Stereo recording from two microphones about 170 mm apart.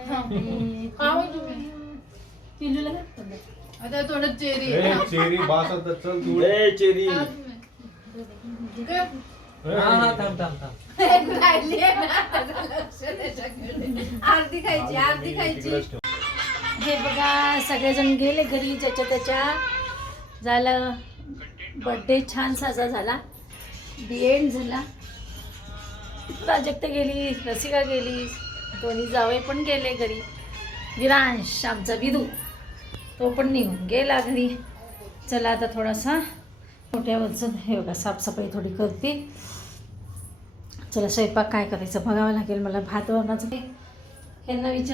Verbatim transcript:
आता थोडं cherry cherry बास आता चल तू ए चेरी हा हा थांब थांब थांब राहिली ना लक्ष त्याच्याकडे अर्धी खायची अर्धी खायची. हे बघा सगळेजण गेले घरी ज्याच्या त्याच्या. झालं बर्थडे छान साजरा झाला. दी एंड झाला. प्राजक्त गेली रसिका गेली दोन्ही जावे पण गेले घरी. विरांश आमचा विदू तो पण निघून गेला घरी. चला आता थोडासा मोठ्यावरचं हे बघा साफसफाई थोडी करते. चला स्वयंपाक काय करायचं बघावं लागेल मला. भात वरणाचं ह्यांना विचार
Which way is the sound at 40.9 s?
5° left (ahead or behind).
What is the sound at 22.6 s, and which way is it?
A woman's voice, 20° left (ahead or behind).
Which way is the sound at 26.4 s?
5° left (ahead or behind).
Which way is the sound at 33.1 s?
5° left (ahead or behind).